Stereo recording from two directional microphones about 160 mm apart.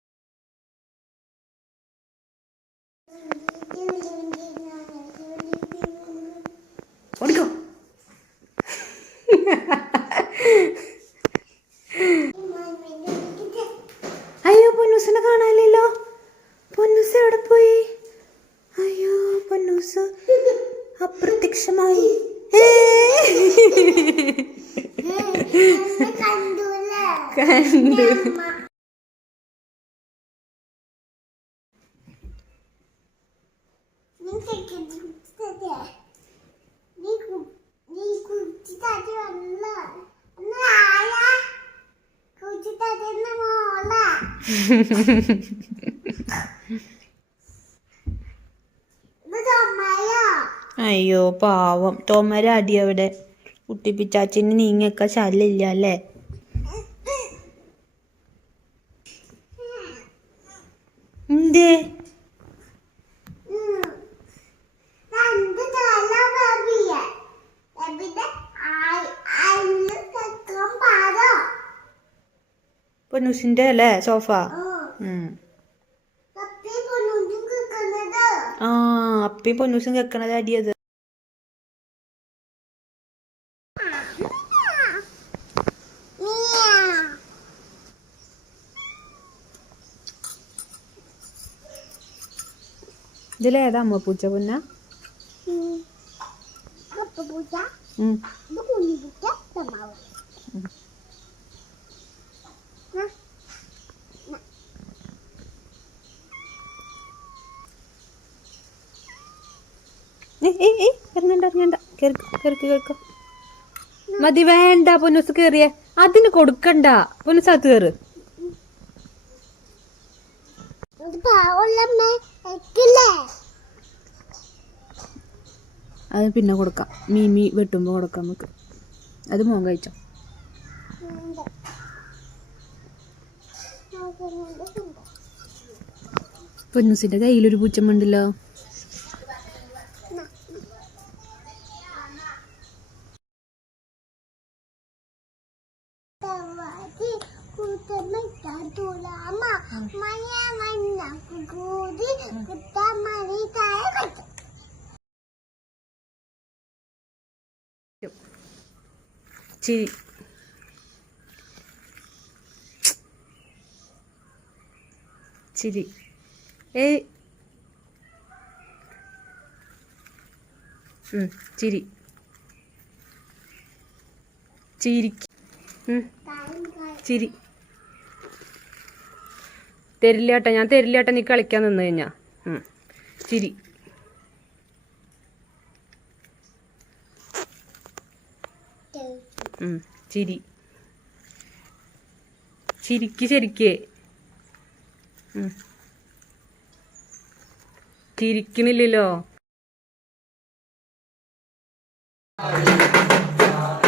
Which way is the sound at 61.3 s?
20° left (ahead or behind).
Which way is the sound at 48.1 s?
Centre (ahead or behind).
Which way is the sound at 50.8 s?
10° left (ahead or behind).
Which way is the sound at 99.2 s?
35° left (ahead or behind).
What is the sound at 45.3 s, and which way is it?
Speech, 15° left (ahead or behind).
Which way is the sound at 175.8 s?
10° left (ahead or behind).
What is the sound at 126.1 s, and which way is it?
Speech, 40° left (ahead or behind).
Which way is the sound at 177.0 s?
90° left.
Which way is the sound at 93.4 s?
45° left (ahead or behind).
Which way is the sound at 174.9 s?
40° right (ahead or behind).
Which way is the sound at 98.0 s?
25° left (ahead or behind).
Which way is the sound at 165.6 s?
Centre (ahead or behind).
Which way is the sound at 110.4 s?
50° left (ahead or behind).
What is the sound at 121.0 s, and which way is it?
Child singing, 30° left (ahead or behind).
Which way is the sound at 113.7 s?
70° left (ahead or behind).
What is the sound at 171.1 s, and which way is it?
Speech, 5° left (ahead or behind).